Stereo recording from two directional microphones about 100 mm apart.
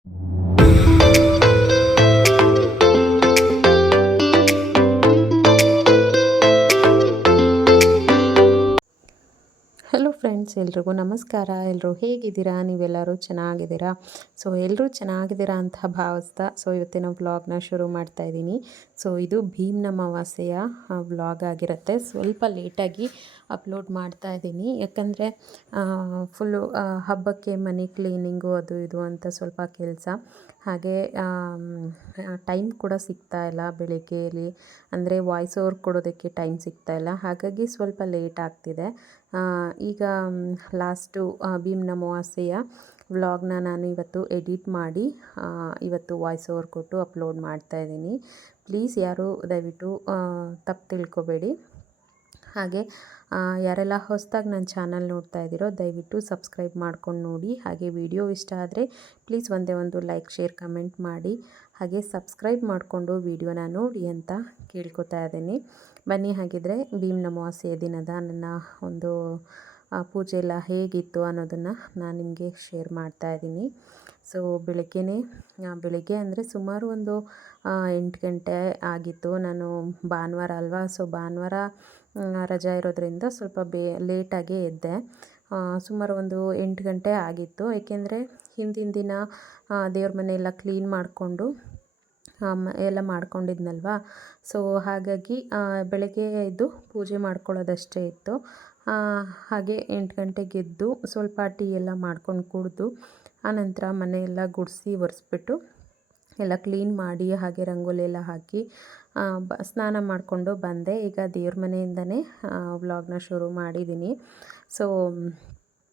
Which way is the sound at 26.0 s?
35° right (ahead or behind).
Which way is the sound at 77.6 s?
40° right (ahead or behind).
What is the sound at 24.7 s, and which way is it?
A woman's voice, 65° right (ahead or behind).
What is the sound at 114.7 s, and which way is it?
A woman's voice, 25° right (ahead or behind).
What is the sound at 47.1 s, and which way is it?
Speech, 25° right (ahead or behind).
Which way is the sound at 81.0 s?
25° right (ahead or behind).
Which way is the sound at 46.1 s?
35° right (ahead or behind).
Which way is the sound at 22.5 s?
50° right (ahead or behind).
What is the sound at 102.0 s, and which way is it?
A woman's voice, 20° right (ahead or behind).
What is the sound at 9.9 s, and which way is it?
A woman's voice, 50° right (ahead or behind).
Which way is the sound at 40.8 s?
35° right (ahead or behind).